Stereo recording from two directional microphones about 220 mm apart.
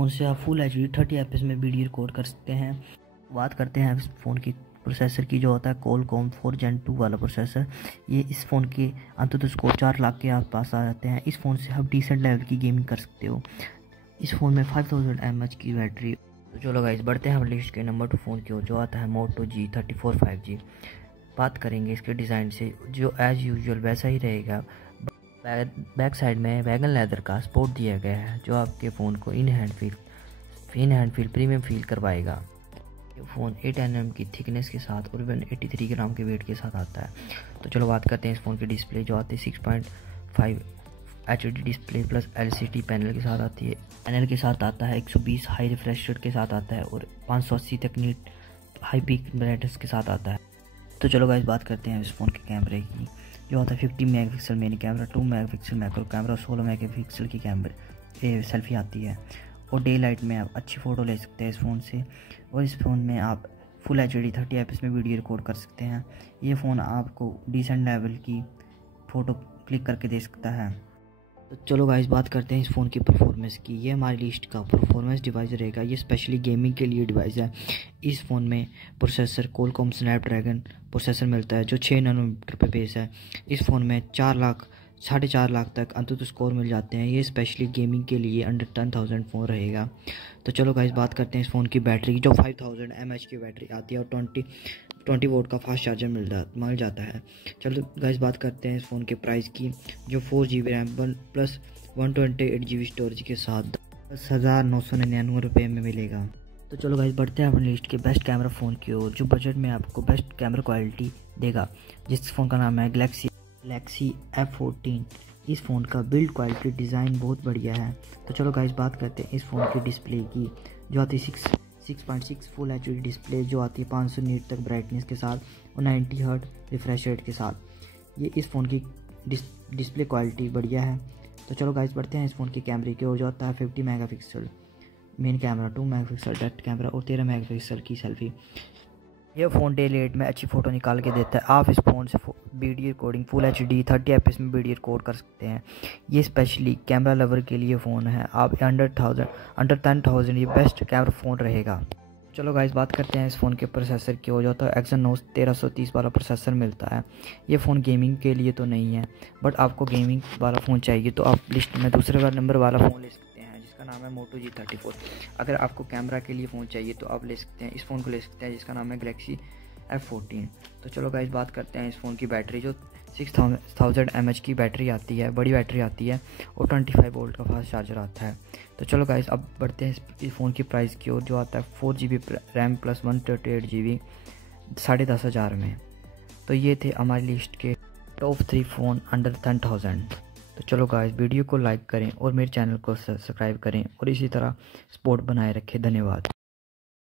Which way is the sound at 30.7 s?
40° right (ahead or behind).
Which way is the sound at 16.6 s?
40° right (ahead or behind).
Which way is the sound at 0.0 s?
40° right (ahead or behind).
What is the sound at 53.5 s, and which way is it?
Speech, 45° right (ahead or behind).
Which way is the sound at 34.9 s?
40° right (ahead or behind).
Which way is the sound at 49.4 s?
40° right (ahead or behind).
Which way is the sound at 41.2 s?
40° right (ahead or behind).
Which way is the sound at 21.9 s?
35° right (ahead or behind).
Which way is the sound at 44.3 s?
45° right (ahead or behind).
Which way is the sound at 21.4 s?
40° right (ahead or behind).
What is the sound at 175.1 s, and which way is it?
Speech, 55° right (ahead or behind).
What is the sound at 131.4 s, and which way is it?
Speech, 20° right (ahead or behind).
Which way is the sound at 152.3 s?
30° right (ahead or behind).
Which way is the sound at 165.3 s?
55° right (ahead or behind).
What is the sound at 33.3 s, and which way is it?
Speech, 35° right (ahead or behind).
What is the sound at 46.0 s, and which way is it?
Speech, 40° right (ahead or behind).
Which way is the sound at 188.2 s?
40° right (ahead or behind).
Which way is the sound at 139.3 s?
45° right (ahead or behind).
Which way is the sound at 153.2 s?
45° right (ahead or behind).